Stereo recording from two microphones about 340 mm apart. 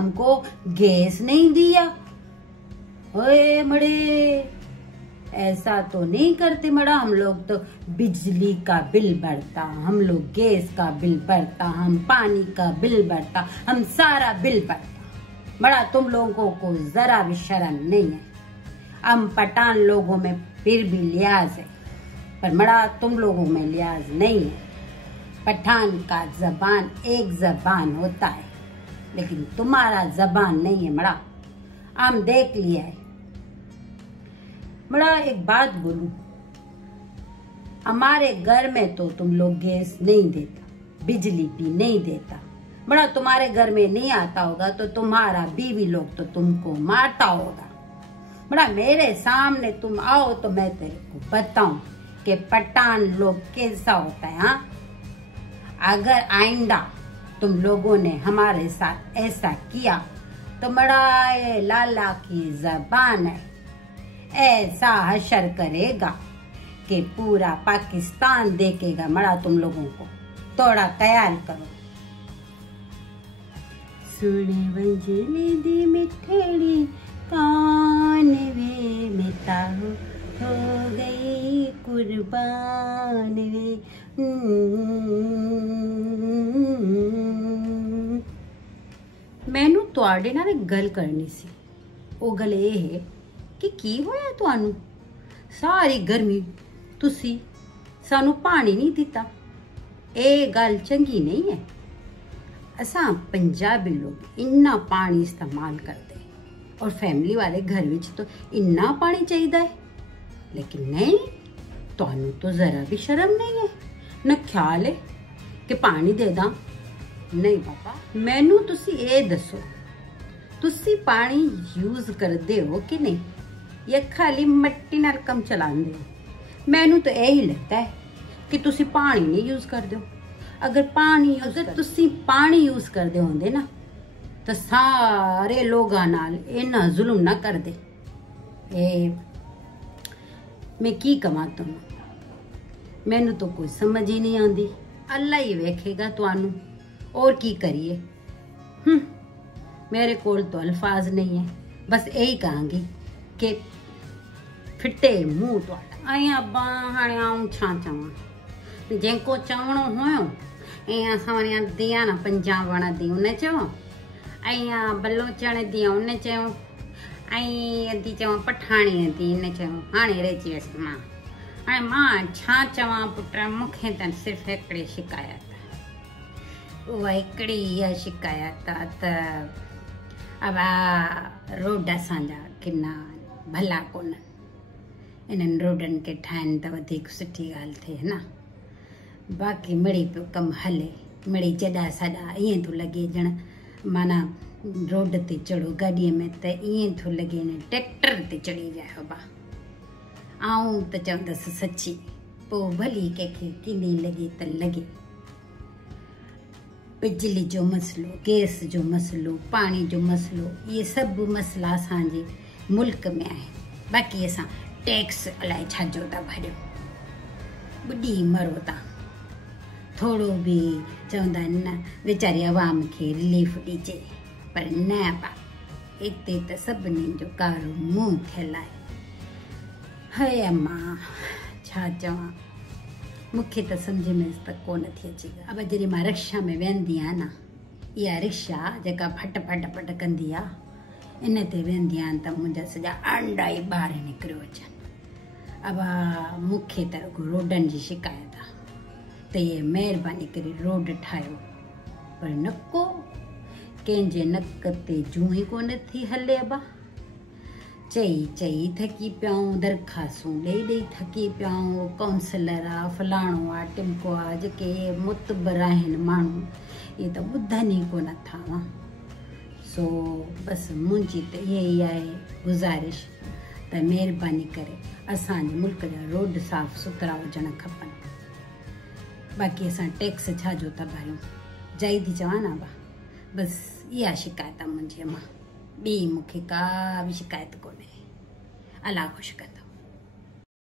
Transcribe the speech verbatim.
हमको गैस नहीं दिया। ओए मड़े, ऐसा तो नहीं करते मड़ा, हम लोग तो बिजली का बिल भरता, हम लोग गैस का बिल भरता, हम पानी का बिल भरता, हम सारा बिल भरता। मड़ा तुम लोगों को जरा भी शर्म नहीं है। हम पठान लोगों में फिर भी लिहाज है, पर मड़ा तुम लोगों में लिहाज नहीं है। पठान का जबान एक जबान होता है, लेकिन तुम्हारा जबान नहीं है मड़ा, हम देख लिया है। मड़ा एक बात बोलूं, हमारे घर में तो तुम लोग गैस नहीं देता, बिजली भी नहीं देता। मड़ा तुम्हारे घर में नहीं आता होगा तो तुम्हारा बीवी लोग तो तुमको मारता होगा। मड़ा मेरे सामने तुम आओ तो मैं तेरे को बताऊं कि पठान लोग कैसा होता है। हाँ, अगर आइंदा तुम लोगों ने हमारे साथ ऐसा किया तो मड़ा ये लाला की जबान है, ऐसा हशर करेगा कि पूरा पाकिस्तान देखेगा। मड़ा तुम लोगों को थोड़ा ख्याल करो। सुने वंजली दी मिठड़ी कान वे मिता हो, हो गई कुर्बान वे। मैनू तुहाडे नाल एक गल करनी सी। वो गल ये है कि की होया तुहानू सारी गर्मी तुसी सानू पानी नहीं दिता। ये गल चंगी नहीं है। असां पंजाबी लोग इन्ना पानी इस्तेमाल करते और फैमिली वाले घर विच तो इन्ना पानी चाहिए है, लेकिन नहीं, तुहानू तो जरा भी शर्म नहीं है, न ख्याल है कि पानी दे दा। नहीं पापा, मैनू तुसी ये दसो, तुसी पानी यूज करदे हो कि नहीं, या खाली मट्टी नाल कम चलांदे हो? मैनू तो यही लगता है कि तुसी पानी नहीं यूज करदे हो। अगर पानी अगर तुसी पानी यूज करदे होंदे ना तो सारे लोगां नाल इन्ना जुल्म ना करदे। ए मैं की कमा तुम, मैनू तो कोई समझ ही नहीं आती। अल्लाह ही वेखेगा तुहानू, और की करिए। हम्म मेरे कोल तो अल्फाज नहीं है, बस यही कहांगी कि फिटे मुंह तुहाडा। अई अब्बा हाणे आऊं छा चवां, जेको चवणो हुयो ऐं असां दिया ना पंजाबण दी उन चयो, ऐं बलोचण दी उन चयो, ऐं अधी चवां पठाणी दी इन चयो। हाणे रहिजी वियसि मां। हाणे मां छा चवां पुट, मूंखे त सिर्फ़ु हिकिड़ी शिकायत, उहा हिकिड़ी इहा शिकायत आहे त अब रोड असांजा किना भला कोन, इन्हनि रोडनि खे ठाहिनि त वधीक सुठी ॻाल्हि थिए न। बाक़ी मिड़ी पियो कमु हले, मिड़ी जॾा सॾा ईअं थो लॻे ॼण माना रोड ते चढ़ो गाॾीअ में त ईअं थो लॻे ॼण ट्रैक्टर ते चढ़ी जाए बा। आऊं त चवंदसि सची, पोइ भली कंहिंखे किनी लॻे त लॻे। बिजली जो मसलो, गैस जो मसलो, पानी जो मसलो, ये सभु मसला असांजे मुल्क में आहे। बाक़ी असां टैक्स अलाए छाजो था भरियो, ॿुॾी मरो था। थोरो बि चवंदा आहिनि न वीचारी अवाम खे रिलीफ ॾिजे, पर न पा, हिते त सभिनी जो कारो मुंहुं थियल आहे। हाय अम्मा छा चवां, मूंखे त सम्झ में त कोन थी अचे। अब जॾहिं मां रिक्शा में वेहंदी आहियां न, इहा रिक्शा जेका फट फट फट कंदी आहे, इन ते वेहंदी आहियां त मुंहिंजा सॼा अंडा ई ॿाहिरि निकिरियो अचनि। अब मूंखे त रोडनि जी शिकायत आहे त इहे महिरबानी करे रोड ठाहियो, पर नको कंहिंजे नक ते जूं ई कोन थी हले। अबा चई चई थकी पियाऊं, दरख़्वास्तूं ॾेई ॾेई थकी पियाऊं। काउंसलर आहे, फलाणो आहे, टिमको आहे, जेके मुतबर आहिनि माण्हू, इहे त ॿुधनि ई कोन था। सो बसि मुंहिंजी त इहा ई आहे गुज़ारिश त महिरबानी करे असांजे मुल्क जा रोड साफ़ सुथरा हुजणु खपनि। बाक़ी असां टैक्स छा जो था भरियूं, जाई थी चवां न बा, बसि इहा शिकायत आहे मुंहिंजी मां, ॿी मूंखे का बि शिकायत कोन्हे। अलाह ख़ुशि कंदो।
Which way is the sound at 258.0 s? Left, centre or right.
Centre.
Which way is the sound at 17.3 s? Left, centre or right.
Left.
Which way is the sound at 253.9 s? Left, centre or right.
Centre.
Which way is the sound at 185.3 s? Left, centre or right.
Centre.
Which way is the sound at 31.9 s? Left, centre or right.
Centre.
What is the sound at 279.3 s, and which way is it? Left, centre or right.
A woman's voice, centre.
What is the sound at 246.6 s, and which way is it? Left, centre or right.
A woman's voice, centre.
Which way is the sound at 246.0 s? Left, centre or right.
Centre.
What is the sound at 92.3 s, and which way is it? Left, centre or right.
Speech, centre.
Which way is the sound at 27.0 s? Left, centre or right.
Left.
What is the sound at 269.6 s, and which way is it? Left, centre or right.
Music, centre.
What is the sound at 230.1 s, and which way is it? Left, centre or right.
A woman's voice, centre.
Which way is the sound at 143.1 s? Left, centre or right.
Centre.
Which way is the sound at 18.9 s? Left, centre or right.
Centre.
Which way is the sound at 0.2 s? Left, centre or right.
Centre.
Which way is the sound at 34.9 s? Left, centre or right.
Centre.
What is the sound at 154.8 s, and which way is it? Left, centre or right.
A woman's voice, centre.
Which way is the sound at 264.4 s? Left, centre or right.
Centre.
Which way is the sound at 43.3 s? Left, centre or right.
Centre.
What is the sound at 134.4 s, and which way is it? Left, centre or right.
A woman's voice, centre.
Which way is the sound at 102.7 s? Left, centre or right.
Centre.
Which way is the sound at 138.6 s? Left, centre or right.
Centre.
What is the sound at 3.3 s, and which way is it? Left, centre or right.
A woman's voice, centre.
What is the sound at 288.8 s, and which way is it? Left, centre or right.
A woman's voice, centre.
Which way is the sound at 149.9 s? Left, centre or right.
Centre.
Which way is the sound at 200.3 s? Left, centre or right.
Centre.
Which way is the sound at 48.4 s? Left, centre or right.
Centre.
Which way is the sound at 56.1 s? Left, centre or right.
Left.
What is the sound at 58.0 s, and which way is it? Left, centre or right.
A woman's voice, centre.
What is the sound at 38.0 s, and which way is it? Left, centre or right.
A woman's voice, centre.